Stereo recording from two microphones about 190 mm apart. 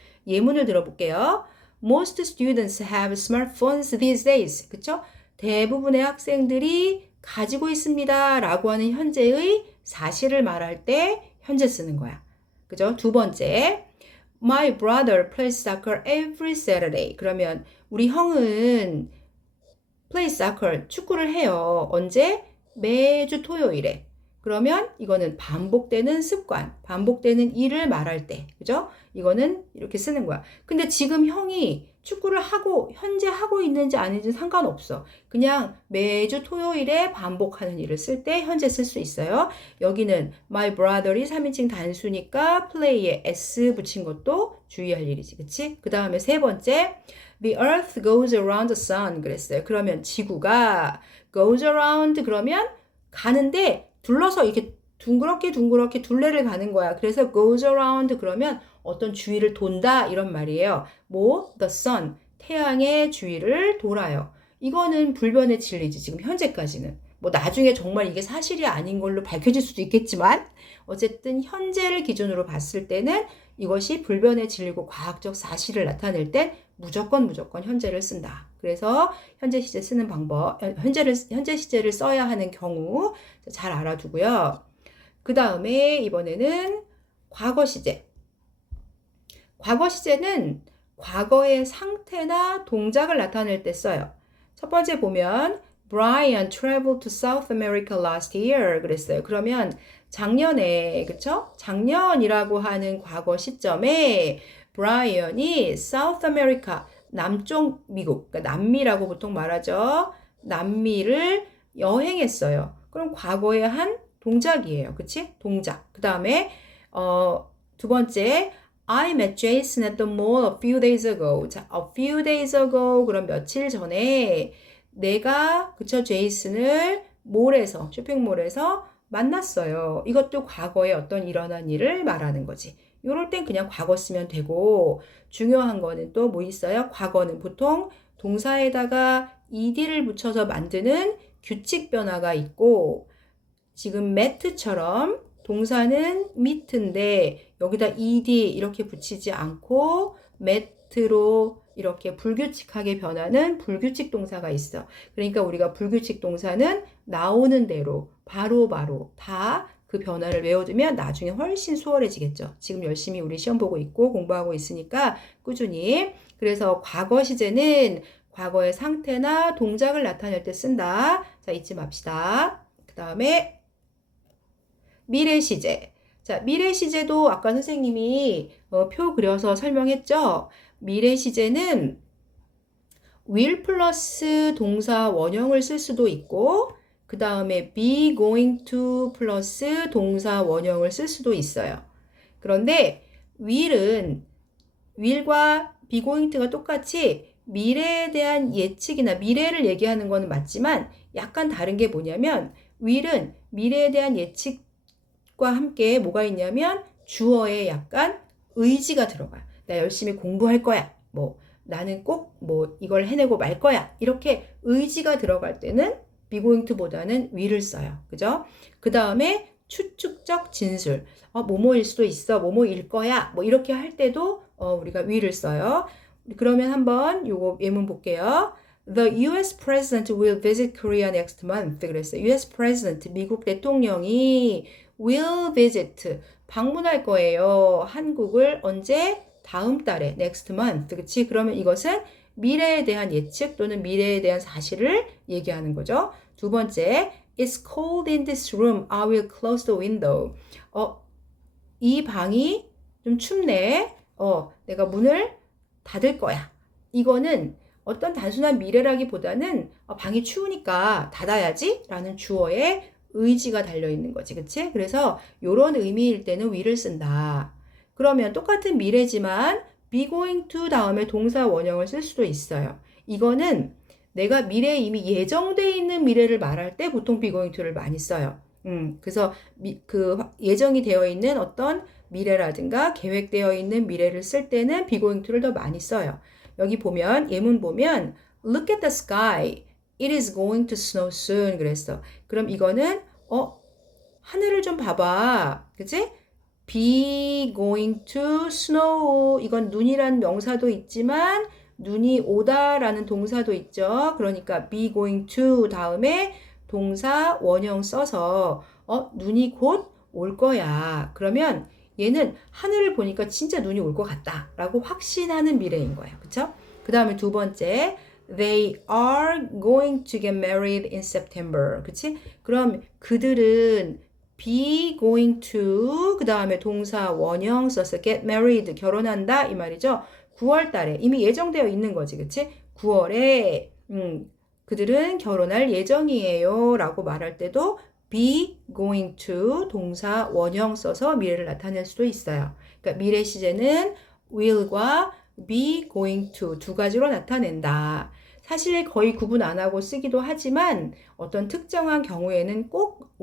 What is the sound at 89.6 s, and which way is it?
Speech, centre (ahead or behind).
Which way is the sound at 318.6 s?
Centre (ahead or behind).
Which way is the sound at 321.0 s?
30° right (ahead or behind).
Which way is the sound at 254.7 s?
Centre (ahead or behind).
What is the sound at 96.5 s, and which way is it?
A woman's voice, 5° right (ahead or behind).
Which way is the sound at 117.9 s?
Centre (ahead or behind).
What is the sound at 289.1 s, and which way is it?
Speech, centre (ahead or behind).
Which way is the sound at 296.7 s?
Centre (ahead or behind).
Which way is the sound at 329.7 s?
5° right (ahead or behind).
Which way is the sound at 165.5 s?
5° right (ahead or behind).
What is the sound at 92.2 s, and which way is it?
Speech, centre (ahead or behind).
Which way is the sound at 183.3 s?
Centre (ahead or behind).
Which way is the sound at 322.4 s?
Centre (ahead or behind).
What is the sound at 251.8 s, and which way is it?
Speech, centre (ahead or behind).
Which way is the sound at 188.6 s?
Centre (ahead or behind).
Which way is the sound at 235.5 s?
Centre (ahead or behind).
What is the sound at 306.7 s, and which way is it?
Speech, 5° right (ahead or behind).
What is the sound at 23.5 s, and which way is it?
A woman's voice, 5° right (ahead or behind).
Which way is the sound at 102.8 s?
Centre (ahead or behind).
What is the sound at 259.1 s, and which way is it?
A woman's voice, 5° right (ahead or behind).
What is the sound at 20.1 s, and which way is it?
Speech, centre (ahead or behind).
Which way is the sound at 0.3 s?
Centre (ahead or behind).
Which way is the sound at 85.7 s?
Centre (ahead or behind).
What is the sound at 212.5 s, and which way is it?
Speech, 5° right (ahead or behind).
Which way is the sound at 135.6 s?
Centre (ahead or behind).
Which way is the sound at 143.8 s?
Centre (ahead or behind).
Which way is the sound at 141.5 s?
Centre (ahead or behind).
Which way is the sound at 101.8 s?
Centre (ahead or behind).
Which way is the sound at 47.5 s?
5° right (ahead or behind).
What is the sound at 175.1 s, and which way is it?
Speech, 5° right (ahead or behind).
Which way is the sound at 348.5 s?
5° right (ahead or behind).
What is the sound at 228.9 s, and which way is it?
Speech, centre (ahead or behind).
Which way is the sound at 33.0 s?
5° right (ahead or behind).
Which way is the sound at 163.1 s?
5° right (ahead or behind).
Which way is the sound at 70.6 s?
Centre (ahead or behind).